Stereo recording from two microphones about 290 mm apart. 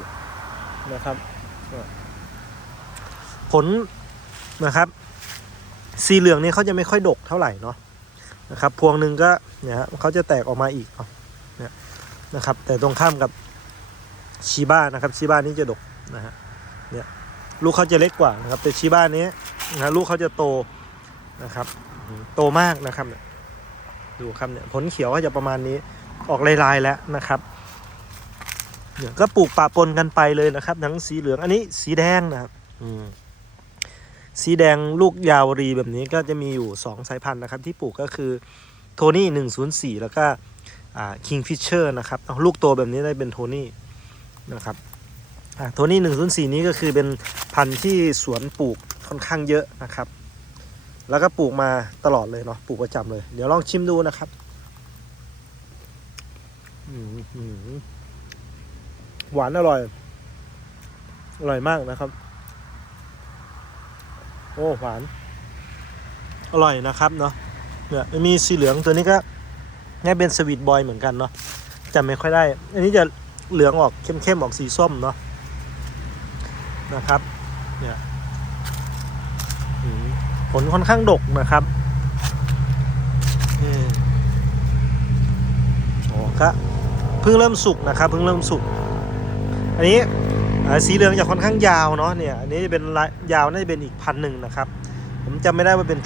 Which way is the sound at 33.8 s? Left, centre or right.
Centre.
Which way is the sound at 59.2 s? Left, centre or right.
Centre.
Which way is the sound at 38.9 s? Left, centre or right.
Centre.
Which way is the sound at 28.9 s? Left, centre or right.
Centre.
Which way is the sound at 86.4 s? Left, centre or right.
Centre.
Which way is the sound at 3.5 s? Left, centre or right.
Centre.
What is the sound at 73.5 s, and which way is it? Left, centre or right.
Speech, centre.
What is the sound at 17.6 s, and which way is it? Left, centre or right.
Speech, centre.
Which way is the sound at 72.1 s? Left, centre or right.
Centre.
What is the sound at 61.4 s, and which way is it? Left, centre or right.
Speech, centre.